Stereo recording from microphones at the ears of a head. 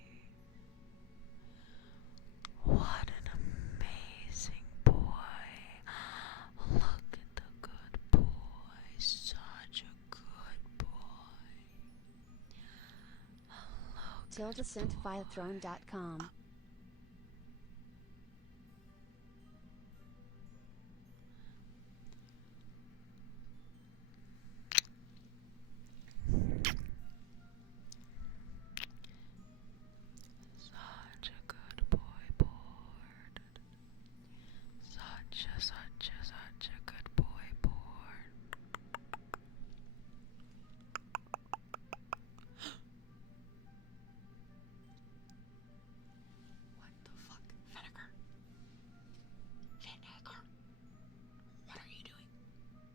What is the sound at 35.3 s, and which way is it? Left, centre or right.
Whispering, left.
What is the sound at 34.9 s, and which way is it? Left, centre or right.
Whispering, left.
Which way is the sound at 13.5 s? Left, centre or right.
Right.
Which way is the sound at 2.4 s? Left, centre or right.
Left.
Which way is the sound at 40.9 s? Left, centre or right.
Right.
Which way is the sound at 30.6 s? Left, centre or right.
Right.